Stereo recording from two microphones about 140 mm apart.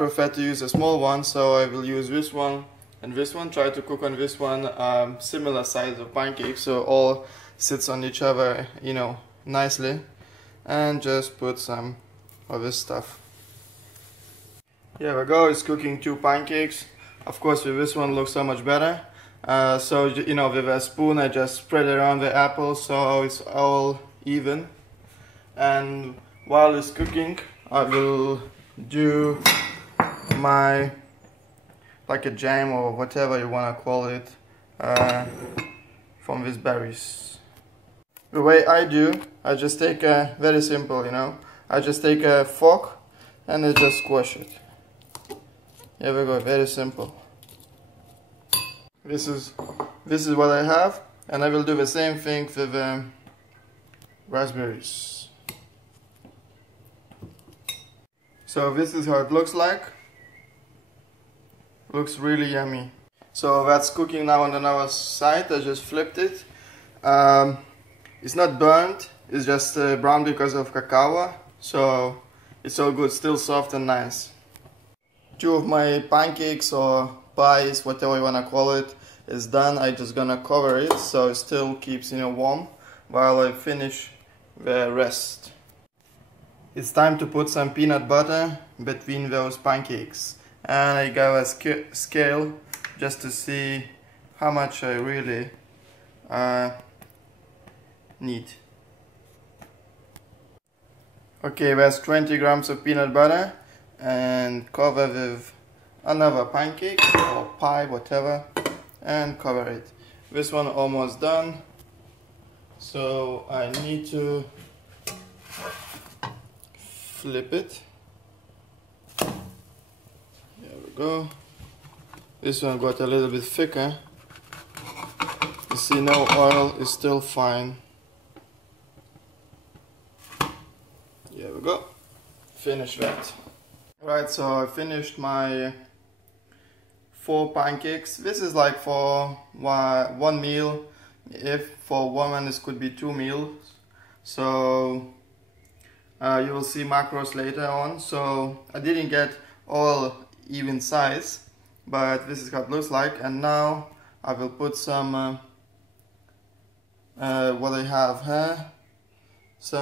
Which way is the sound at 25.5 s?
Centre (ahead or behind).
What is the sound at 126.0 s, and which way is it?
Stir, 45° right (ahead or behind).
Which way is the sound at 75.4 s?
30° right (ahead or behind).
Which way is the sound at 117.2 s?
30° right (ahead or behind).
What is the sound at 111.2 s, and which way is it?
Cutlery, 25° right (ahead or behind).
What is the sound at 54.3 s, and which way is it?
Speech, 25° right (ahead or behind).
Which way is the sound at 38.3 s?
20° right (ahead or behind).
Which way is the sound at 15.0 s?
10° right (ahead or behind).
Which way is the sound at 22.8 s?
Centre (ahead or behind).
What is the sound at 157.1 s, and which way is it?
Speech, 25° right (ahead or behind).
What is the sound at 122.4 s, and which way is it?
Speech, 40° right (ahead or behind).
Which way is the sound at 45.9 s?
30° right (ahead or behind).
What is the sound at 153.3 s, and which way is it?
Speech, 15° right (ahead or behind).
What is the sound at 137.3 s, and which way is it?
Speech, 5° right (ahead or behind).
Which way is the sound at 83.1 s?
15° right (ahead or behind).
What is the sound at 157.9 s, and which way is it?
Speech, 35° right (ahead or behind).